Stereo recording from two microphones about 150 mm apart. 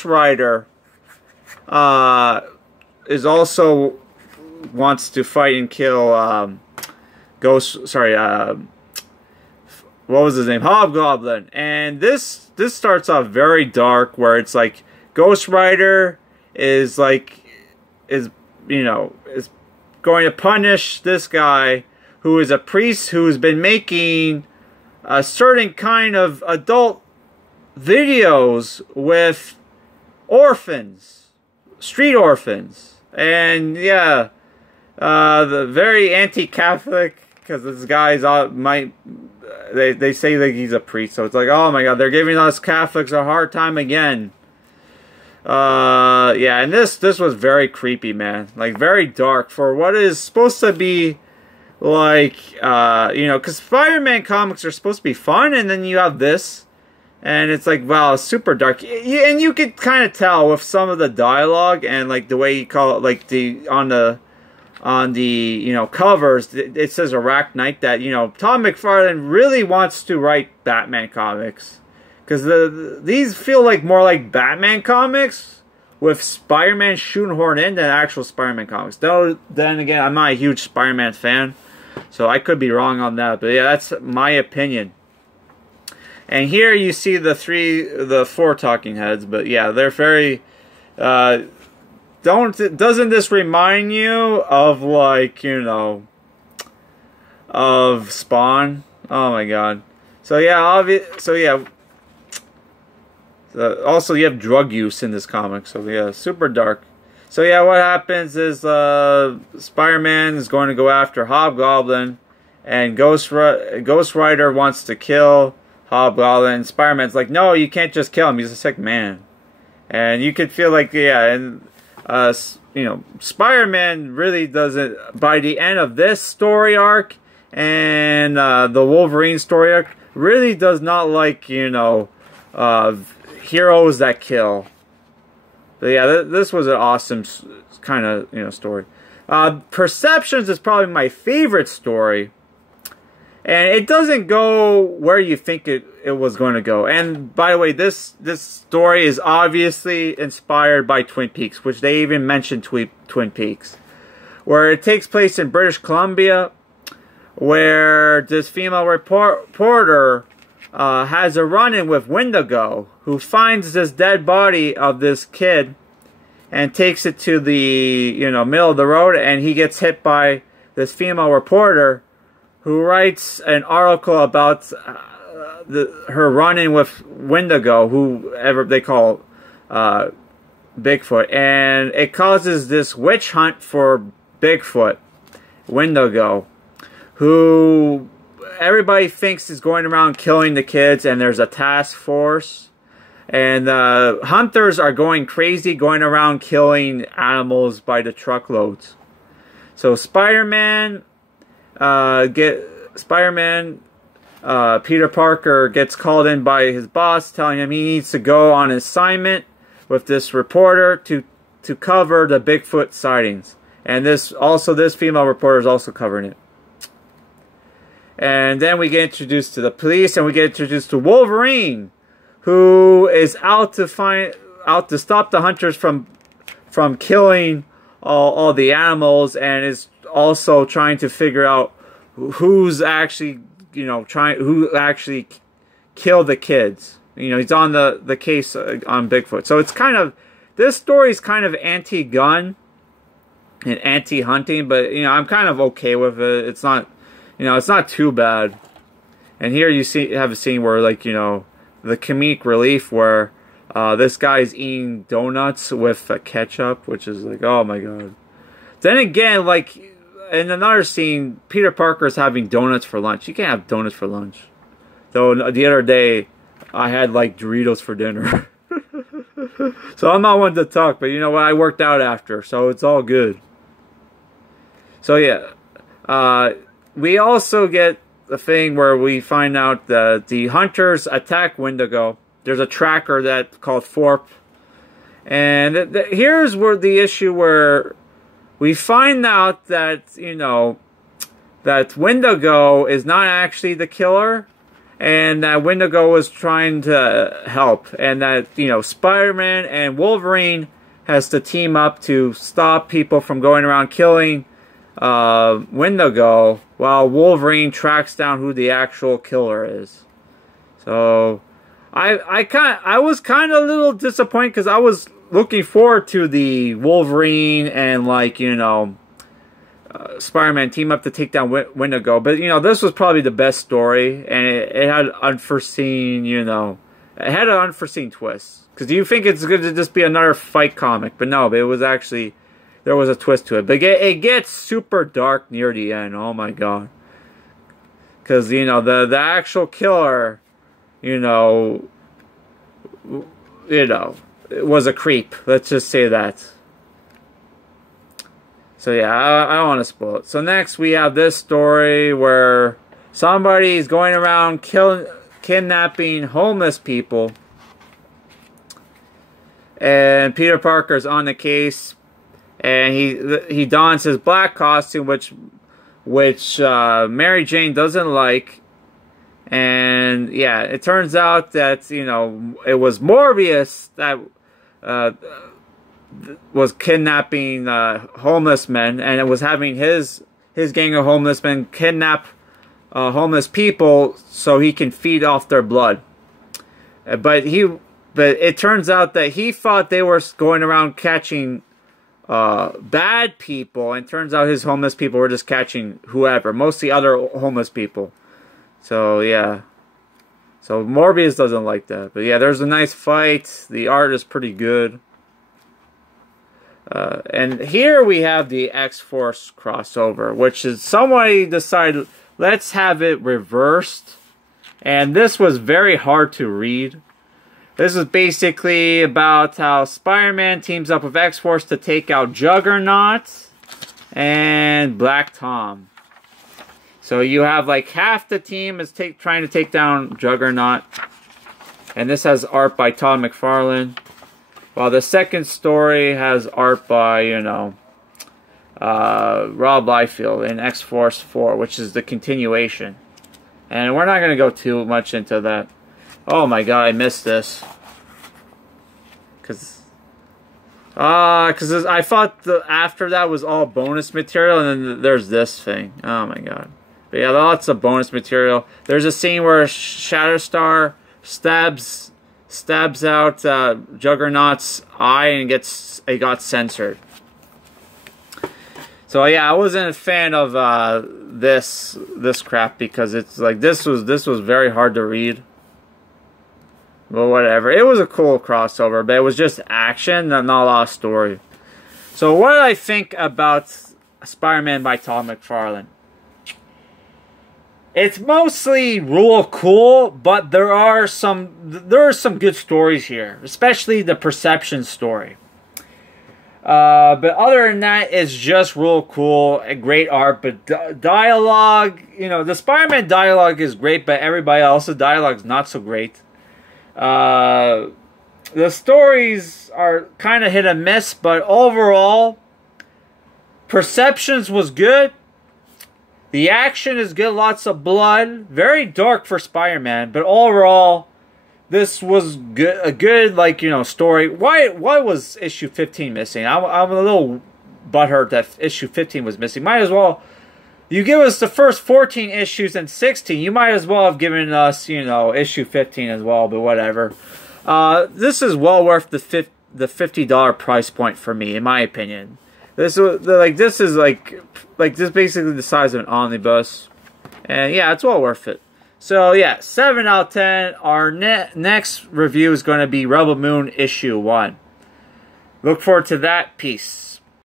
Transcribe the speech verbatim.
Rider uh, is also wants to fight and kill um, Ghost. Sorry, uh, what was his name? Hobgoblin. And this this starts off very dark, where it's like Ghost Rider is like is you know is going to punish this guy who is a priest who's been making a certain kind of adult videos with orphans, street orphans. And yeah, uh, the very anti-Catholic, because this guy's all, might they they say like he's a priest, so it's like, oh my god, they're giving us Catholics a hard time again. Uh, yeah, and this this was very creepy, man. Like very dark for what is supposed to be like, uh, you know, because Spider-Man comics are supposed to be fun, and then you have this, and it's like, wow, super dark. And you could kind of tell with some of the dialogue and like the way you call it, like the on the on the you know covers, it says Arachnite, that you know Todd McFarlane really wants to write Batman comics. Because the, these feel like more like Batman comics with Spider-Man shoehorned in than actual Spider-Man comics. Though, then again, I'm not a huge Spider-Man fan, so I could be wrong on that. But yeah, that's my opinion. And here you see the three, the four talking heads. But yeah, they're very. Uh, don't doesn't this remind you of like you know of Spawn? Oh my god. So yeah, obvious. So yeah. Uh, also, you have drug use in this comic, so yeah, super dark. So yeah, what happens is uh, Spider-Man is going to go after Hobgoblin, and Ghost, Ghost Rider wants to kill Hobgoblin. Spider-Man's like, no, you can't just kill him, he's a sick man. And you could feel like, yeah, and uh, you know, Spider-Man really doesn't, by the end of this story arc, and uh, the Wolverine story arc, really does not like, you know, uh, heroes that kill. But yeah, th this was an awesome kind of you know story. Uh, Perceptions is probably my favorite story, and it doesn't go where you think it it was going to go. And by the way, this this story is obviously inspired by Twin Peaks, which they even mentioned Twin Twin Peaks, where it takes place in British Columbia, where this female report reporter Uh, has a run-in with Wendigo, who finds this dead body of this kid and takes it to the you know middle of the road, and he gets hit by this female reporter who writes an article about uh, the, her run-in with Wendigo, whoever they call uh, Bigfoot, and it causes this witch hunt for Bigfoot, Wendigo, who everybody thinks is going around killing the kids, and there's a task force, and uh, hunters are going crazy, going around killing animals by the truckloads. So Spider-Man, uh, get Spider-Man, uh, Peter Parker gets called in by his boss, telling him he needs to go on assignment with this reporter to to cover the Bigfoot sightings, and this also this female reporter is also covering it. And then we get introduced to the police, and we get introduced to Wolverine, who is out to find, out to stop the hunters from, from killing all, all the animals, and is also trying to figure out who's actually, you know, trying, who actually killed the kids. You know, he's on the the case on Bigfoot. So it's kind of, this story is kind of anti-gun and anti-hunting, but you know, I'm kind of okay with it. It's not. You know, it's not too bad. And here you see have a scene where, like, you know, the comedic relief where uh, this guy's eating donuts with uh, ketchup, which is like, oh my god. Then again, like, in another scene, Peter Parker is having donuts for lunch. You can't have donuts for lunch. Though the other day, I had, like, Doritos for dinner. So I'm not one to talk, but you know what? I worked out after, so it's all good. So yeah. Uh... We also get the thing where we find out that the hunters attack Wendigo. There's a tracker that called Thorpe And th th here's where the issue where we find out that, you know, that Wendigo is not actually the killer, and that Wendigo was trying to help, and that, you know, Spider-Man and Wolverine has to team up to stop people from going around killing uh, Wendigo, while Wolverine tracks down who the actual killer is. So, I I kind I was kind of a little disappointed because I was looking forward to the Wolverine and, like, you know, Uh, Spider-Man team up to take down Wendigo, but, you know, this was probably the best story, and it, it had unforeseen, you know, it had an unforeseen twist. Because you think it's going to just be another fight comic, but no, but it was actually, there was a twist to it. But it, it gets super dark near the end, oh my god. Because, you know, the, the actual killer, you know, you know, was a creep, let's just say that. So yeah, I, I don't want to spoil it. So next we have this story where somebody's going around killing, kidnapping homeless people. And Peter Parker's on the case. And he he dons his black costume, which, which uh, Mary Jane doesn't like. And yeah, it turns out that, you know, it was Morbius that... Uh, was kidnapping uh, homeless men, and it was having his his gang of homeless men kidnap uh, homeless people so he can feed off their blood. Uh, but he, but it turns out that he thought they were going around catching uh, bad people, and turns out his homeless people were just catching whoever, mostly other homeless people. So yeah, so Morbius doesn't like that. But yeah, there's a nice fight. The art is pretty good. Uh, and here we have the X-Force crossover, which is somebody decided, let's have it reversed. And this was very hard to read. This is basically about how Spider-Man teams up with X-Force to take out Juggernaut and Black Tom. So you have like half the team is take, trying to take down Juggernaut. And this has art by Todd McFarlane. While the second story has art by, you know, uh, Rob Liefeld in X-Force four, which is the continuation. And we're not going to go too much into that. Oh my god, I missed this. Because uh, cause I thought the, after that was all bonus material, and then there's this thing. Oh my god. But yeah, lots of bonus material. There's a scene where Shatterstar stabs... stabs out uh, Juggernaut's eye and gets it got censored. So yeah, I wasn't a fan of uh, this this crap because it's like this was this was very hard to read. But whatever, it was a cool crossover, but it was just action, not, not a lot of story. So what did I think about Spider-Man by Todd McFarlane? It's mostly real cool, but there are some there are some good stories here, especially the Perception story. Uh, but other than that, it's just real cool and great art. But di dialogue, you know, the Spider-Man dialogue is great, but everybody else's dialogue is not so great. Uh, the stories are kind of hit and miss, but overall, Perceptions was good. The action is good, lots of blood, very dark for Spider-Man, but overall, this was good, a good, like, you know, story. Why why was issue fifteen missing? I'm, I'm a little butthurt that issue fifteen was missing. Might as well, you give us the first fourteen issues and sixteen, you might as well have given us, you know, issue fifteen as well, but whatever. Uh, this is well worth the, the fifty dollar price point for me, in my opinion. This like this is like like this basically the size of an omnibus, and yeah, it's well worth it. So yeah, seven out of ten. Our ne next review is going to be Rebel Moon issue one. Look forward to that. Peace.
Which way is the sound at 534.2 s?
Centre (ahead or behind).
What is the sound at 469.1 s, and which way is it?
Speech, 5° left (ahead or behind).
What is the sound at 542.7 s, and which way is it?
Speech, 10° left (ahead or behind).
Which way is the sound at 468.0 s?
Centre (ahead or behind).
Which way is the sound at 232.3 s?
Centre (ahead or behind).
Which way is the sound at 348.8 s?
15° left (ahead or behind).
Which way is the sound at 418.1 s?
5° right (ahead or behind).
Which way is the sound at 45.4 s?
5° left (ahead or behind).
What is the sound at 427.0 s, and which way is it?
Speech, 10° right (ahead or behind).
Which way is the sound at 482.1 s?
Centre (ahead or behind).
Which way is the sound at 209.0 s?
15° left (ahead or behind).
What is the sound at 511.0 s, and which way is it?
Speech, centre (ahead or behind).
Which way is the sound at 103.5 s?
Centre (ahead or behind).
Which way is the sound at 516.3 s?
Centre (ahead or behind).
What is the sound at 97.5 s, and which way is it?
Speech, centre (ahead or behind).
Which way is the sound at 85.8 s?
10° left (ahead or behind).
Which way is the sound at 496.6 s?
15° left (ahead or behind).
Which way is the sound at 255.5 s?
15° left (ahead or behind).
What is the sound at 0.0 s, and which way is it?
A man's voice, centre (ahead or behind).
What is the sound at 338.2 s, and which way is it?
Speech, 15° left (ahead or behind).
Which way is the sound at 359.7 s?
15° left (ahead or behind).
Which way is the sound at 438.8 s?
10° right (ahead or behind).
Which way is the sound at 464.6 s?
Centre (ahead or behind).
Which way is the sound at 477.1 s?
10° left (ahead or behind).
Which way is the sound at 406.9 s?
15° left (ahead or behind).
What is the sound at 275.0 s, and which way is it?
Speech, 15° left (ahead or behind).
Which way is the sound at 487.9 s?
Centre (ahead or behind).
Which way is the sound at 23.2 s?
5° left (ahead or behind).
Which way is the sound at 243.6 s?
15° left (ahead or behind).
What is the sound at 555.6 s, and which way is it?
Speech, 10° left (ahead or behind).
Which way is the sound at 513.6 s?
10° left (ahead or behind).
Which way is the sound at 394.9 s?
15° left (ahead or behind).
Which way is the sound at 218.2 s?
15° left (ahead or behind).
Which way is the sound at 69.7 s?
10° left (ahead or behind).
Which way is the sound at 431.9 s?
10° right (ahead or behind).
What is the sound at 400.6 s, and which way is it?
Speech, 15° left (ahead or behind).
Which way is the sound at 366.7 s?
15° left (ahead or behind).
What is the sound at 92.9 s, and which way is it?
Speech, 5° left (ahead or behind).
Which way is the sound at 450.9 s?
5° left (ahead or behind).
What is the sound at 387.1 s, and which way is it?
Speech, 15° left (ahead or behind).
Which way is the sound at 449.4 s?
Centre (ahead or behind).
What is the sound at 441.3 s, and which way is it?
Speech, 5° right (ahead or behind).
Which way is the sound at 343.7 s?
20° left (ahead or behind).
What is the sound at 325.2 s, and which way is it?
Speech, 15° left (ahead or behind).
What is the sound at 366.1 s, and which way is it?
Speech, 30° left (ahead or behind).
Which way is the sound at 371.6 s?
15° left (ahead or behind).